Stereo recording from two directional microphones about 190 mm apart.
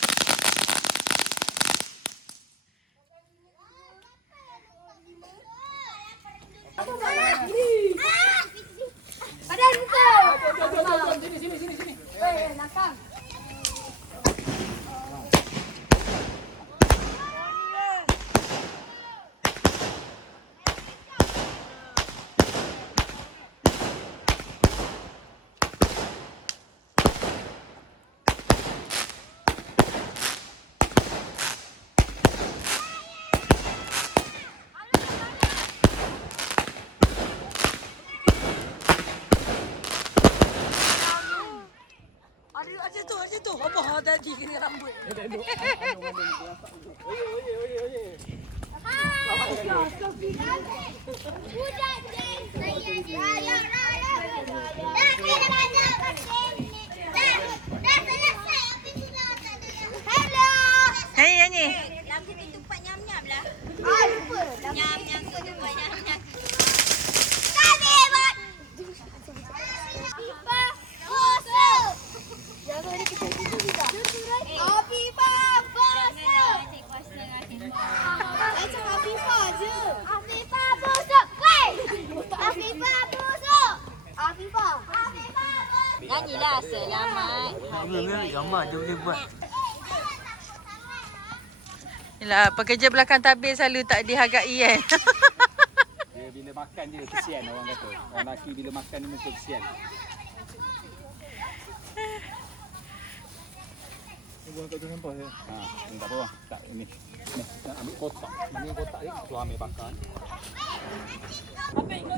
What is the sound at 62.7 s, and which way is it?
Vehicle, 45° left (ahead or behind).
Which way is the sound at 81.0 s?
5° right (ahead or behind).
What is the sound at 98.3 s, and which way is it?
Speech, 10° right (ahead or behind).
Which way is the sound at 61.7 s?
45° left (ahead or behind).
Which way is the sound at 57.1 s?
55° right (ahead or behind).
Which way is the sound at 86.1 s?
25° right (ahead or behind).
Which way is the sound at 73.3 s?
50° right (ahead or behind).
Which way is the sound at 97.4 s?
50° right (ahead or behind).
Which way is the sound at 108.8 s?
Centre (ahead or behind).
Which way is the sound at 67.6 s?
Centre (ahead or behind).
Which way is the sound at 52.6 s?
55° right (ahead or behind).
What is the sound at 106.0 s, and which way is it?
Speech, 40° right (ahead or behind).